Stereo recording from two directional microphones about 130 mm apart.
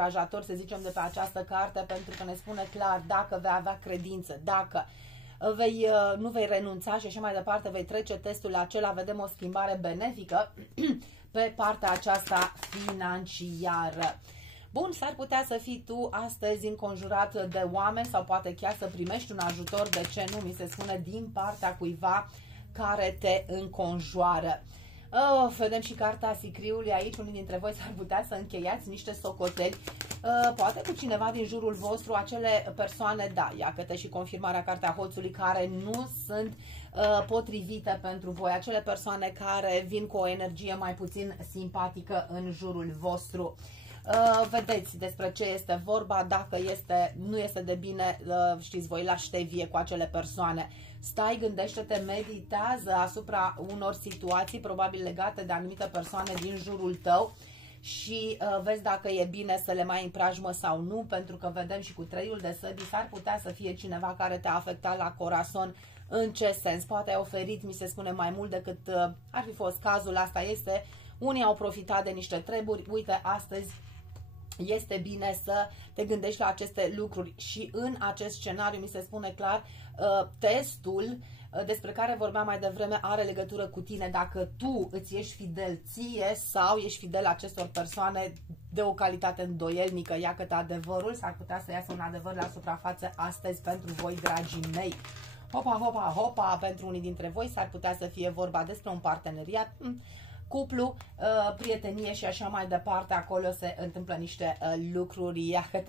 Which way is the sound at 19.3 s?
25° right (ahead or behind).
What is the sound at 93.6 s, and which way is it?
A woman's voice, 20° right (ahead or behind).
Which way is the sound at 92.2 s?
30° right (ahead or behind).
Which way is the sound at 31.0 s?
40° right (ahead or behind).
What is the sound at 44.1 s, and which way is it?
Speech, 35° right (ahead or behind).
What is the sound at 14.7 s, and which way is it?
Speech, 45° right (ahead or behind).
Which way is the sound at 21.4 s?
40° right (ahead or behind).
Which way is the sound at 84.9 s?
35° right (ahead or behind).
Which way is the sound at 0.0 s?
40° right (ahead or behind).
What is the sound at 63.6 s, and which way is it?
Speech, 35° right (ahead or behind).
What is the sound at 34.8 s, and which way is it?
A woman's voice, 35° right (ahead or behind).